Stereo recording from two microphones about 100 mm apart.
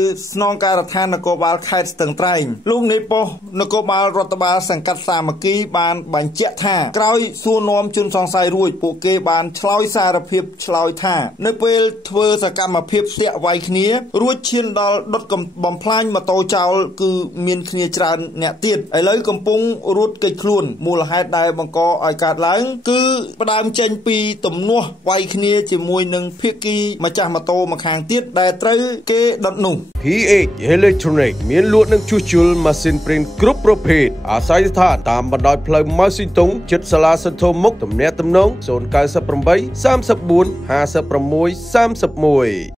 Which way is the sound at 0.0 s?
35° left (ahead or behind).